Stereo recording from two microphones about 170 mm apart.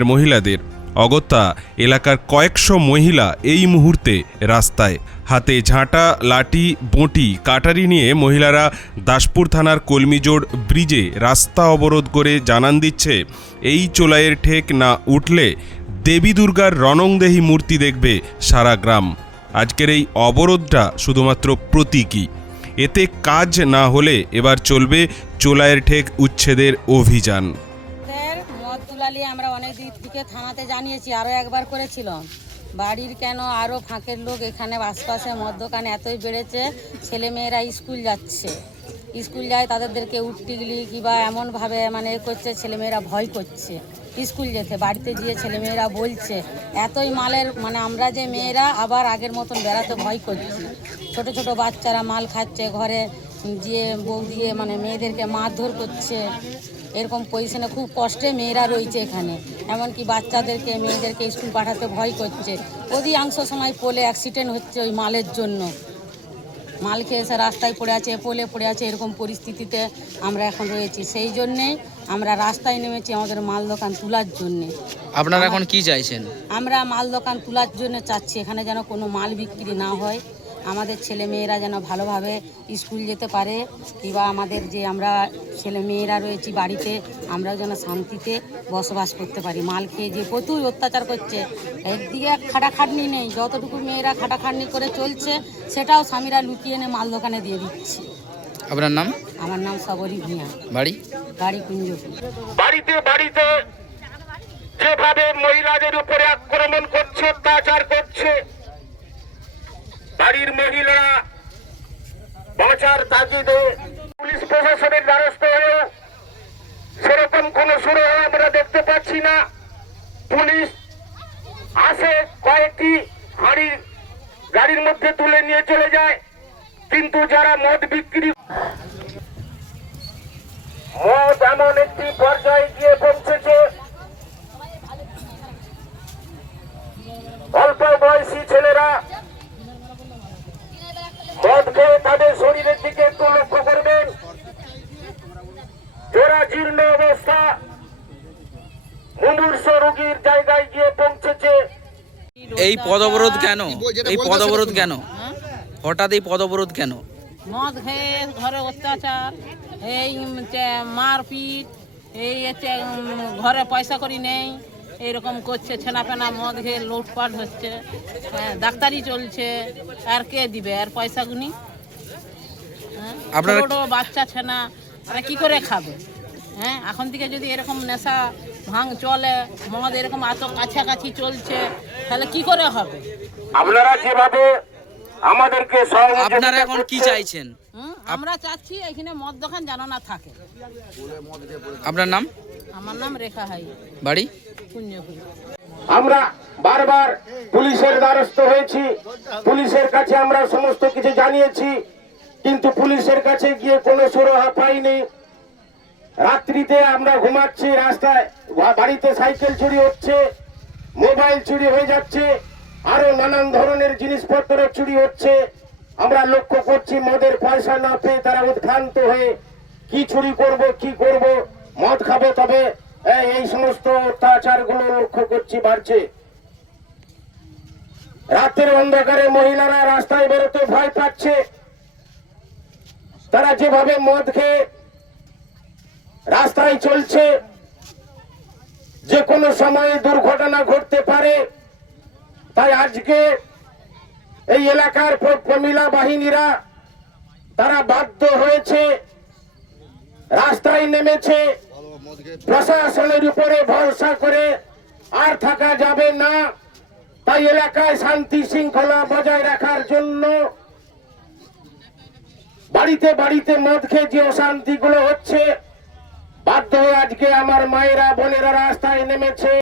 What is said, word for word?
মহিলাদের। অগত্যা এলাকার কয়েকশো মহিলা এই মুহূর্তে রাস্তায়, হাতে ঝাঁটা, লাঠি, বঁটি, কাটারি নিয়ে মহিলারা দাসপুর থানার কলমিজোড় ব্রিজে রাস্তা অবরোধ করে জানান দিচ্ছে, এই চোলাইয়ের ঠেক না উঠলে দেবী দুর্গার রণংদেহী মূর্তি দেখবে সারা গ্রাম। আজকের এই অবরোধটা শুধুমাত্র প্রতীকী। এতে কাজ না হলে এবার চলবে চোলাইয়ের ঠেক উচ্ছেদের অভিযান। মদ তুলালি আমরা অনেক দিক থেকে থানাতে জানিয়েছি, আরও একবার করেছিলাম। বাড়ির কেন আরও ফাঁকের লোক এখানে আশপাশে মদ দোকান এতই বেড়েছে, ছেলেমেয়েরা স্কুল যাচ্ছে, স্কুল যায় তাদেরকে উঠটিগলি কিংবা এমনভাবে মানে করছে, ছেলেমেয়েরা ভয় করছে স্কুল যেতে। বাড়িতে গিয়ে ছেলেমেয়েরা বলছে এতই মালের মানে আমরা যে মেয়েরা আবার আগের মতন বেড়াতে ভয় করছি। ছোট ছোট বাচ্চারা মাল খাচ্ছে, ঘরে গিয়ে বউ দিয়ে মানে মেয়েদেরকে মারধর করছে। এরকম পজিশনে খুব কষ্টে মেয়েরা রয়েছে এখানে। এমনকি বাচ্চাদেরকে মেয়েদেরকে স্কুল পাঠাতে ভয় করছে। অধিকাংশ সময় পোলে অ্যাক্সিডেন্ট হচ্ছে ওই মালের জন্য। মাল খেয়ে এসে রাস্তায় পড়ে আছে, পোলে পড়ে আছে, এরকম পরিস্থিতিতে আমরা এখন রয়েছি। সেই জন্যেই আমরা রাস্তায় নেমেছি আমাদের মাল দোকান তোলার জন্যে। আপনারা এখন কি চাইছেন? আমরা মাল দোকান তোলার জন্য চাচ্ছি, এখানে যেন কোনো মাল বিক্রি না হয়, আমাদের ছেলে মেয়েরা যেন ভালোভাবে স্কুল যেতে পারে, কিংবা আমাদের যে আমরা ছেলে মেয়েরা রয়েছি বাড়িতে আমরা যেন শান্তিতে বসবাস করতে পারি। মাল খেয়ে যে প্রচুর অত্যাচার করছে, একদিকে খাটাখাটনি নেই, যতটুকু মেয়েরা খাটাখাটনি করে চলছে সেটাও স্বামীরা লুকিয়ে এনে মাল দোকানে দিয়ে দিচ্ছে। আপনার নাম? আমার নাম সবরী ভূঁইয়া। বাড়ি? বাড়ি কুঞ্জপুর। বাড়িতে বাড়িতে যেভাবে মহিলাদের উপরে আক্রমণ করছে, অত্যাচার করছে, বাড়ির মহিলারা বাঁচার তাগিদে পুলিশ প্রশাসনের দ্বারস্থ হয়েও সেরকম কোনো সুরাহা আমরা দেখতে পাচ্ছি না। পুলিশ আসে, কয়েকটি হাঁড়ি গাড়ির মধ্যে তুলে নিয়ে চলে যায়, কিন্তু যারা মদ বিক্রি, মদ এমন একটি পর্যায়ে গিয়ে পৌঁছেছে, অল্প বয়সী ছেলেরা মদ খেয়ে তাদের শরীরের দিকে একটু লক্ষ্য করবেন, যারা জীর্ণ অবস্থা মুমূর্ষ রোগীর জায়গায় গিয়ে পৌঁছেছে। এই পদ অবরোধ কেন? এই পদ অবরোধ কেন হঠাৎ এই পদ অবরোধ কেন? মদ খেয়ে ঘরে অত্যাচার, এই মারপিট, এই ঘরে পয়সা করি নেই, এইরকম করছে, ছেনাপেনা মদ খেয়ে লুটপাট হচ্ছে, ডাক্তারি চলছে, আর কে দিবে আর পয়সা গুনি? আপনার ছোট বাচ্চা ছেনা তারা কি করে খাবে? হ্যাঁ, এখন থেকে যদি এরকম নেশা ভাঙ চলে, মদ এরকম এত কাছাকাছি চলছে, তাহলে কি করে হবে? আপনারা যেভাবে আমাদেরকে আপনারা এখন কি চাইছেন? আমরা চাচ্ছি এখানে মদ দোকান যেন না থাকে। আপনার নাম? আমার নাম রেখা হাই। বাড়ি? আমরা বারবার পুলিশের দ্বারস্থ হয়েছি, পুলিশের কাছে আমরা সমস্ত কিছু জানিয়েছি, কিন্তু পুলিশের কাছে গিয়ে কোনো সুরাহা পাইনি। রাত্রিতে আমরা ঘুমাচ্ছি, রাস্তায় বাড়িতে সাইকেল চুরি হচ্ছে, মোবাইল চুরি হয়ে যাচ্ছে, আরো নানান ধরনের জিনিসপত্র চুরি হচ্ছে। আমরা লক্ষ্য করছি মদের পয়সা না পেয়ে তারা উদ্ভ্রান্ত হয়ে কি চুরি করব, কি করব, মদ খাবো, তবে এই সমস্ত অত্যাচার গুলো লক্ষ্য করছি বাড়ছে। রাতের অন্ধকারে মহিলারা রাস্তায় বেরোতে ভয় পাচ্ছে। তারা যেভাবে মদ খেয়ে রাস্তায় চলছে, যে কোনো সময়ে দুর্ঘটনা ঘটতে পারে। তাই আজকে এই এলাকার মহিলা বাহিনীরা তারা বাধ্য হয়েছে, রাস্তায় নেমেছে। প্রশাসনের উপরে ভরসা করে আর থাকা যাবে না। তাই এলাকায় শান্তি শৃঙ্খলা বজায় রাখার জন্য বাড়িতে বাড়িতে মদ খেয়ে যে অশান্তিগুলো হচ্ছে, বাধ্য হয়ে আজকে আমার মায়েরা বোনেরা রাস্তায় নেমেছে।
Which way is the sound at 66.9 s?
35° left (ahead or behind).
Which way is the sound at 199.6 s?
55° right (ahead or behind).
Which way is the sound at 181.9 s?
25° left (ahead or behind).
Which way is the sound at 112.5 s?
55° left (ahead or behind).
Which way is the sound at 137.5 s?
15° left (ahead or behind).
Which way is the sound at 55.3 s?
30° left (ahead or behind).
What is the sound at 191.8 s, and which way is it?
A man's voice, centre (ahead or behind).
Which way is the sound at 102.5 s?
50° left (ahead or behind).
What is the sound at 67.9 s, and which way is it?
Speech, 35° left (ahead or behind).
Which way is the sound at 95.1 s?
35° left (ahead or behind).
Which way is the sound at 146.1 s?
60° right (ahead or behind).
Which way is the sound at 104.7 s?
40° left (ahead or behind).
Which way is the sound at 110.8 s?
70° left (ahead or behind).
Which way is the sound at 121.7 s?
70° left (ahead or behind).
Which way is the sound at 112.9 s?
30° left (ahead or behind).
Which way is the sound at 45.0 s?
15° left (ahead or behind).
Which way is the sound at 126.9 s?
85° left.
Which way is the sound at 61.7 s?
30° left (ahead or behind).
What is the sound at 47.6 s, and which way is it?
Speech, 25° left (ahead or behind).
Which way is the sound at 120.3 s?
60° left (ahead or behind).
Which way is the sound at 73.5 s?
15° left (ahead or behind).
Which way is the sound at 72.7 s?
35° left (ahead or behind).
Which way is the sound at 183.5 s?
10° right (ahead or behind).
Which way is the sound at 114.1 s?
65° left (ahead or behind).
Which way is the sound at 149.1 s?
40° right (ahead or behind).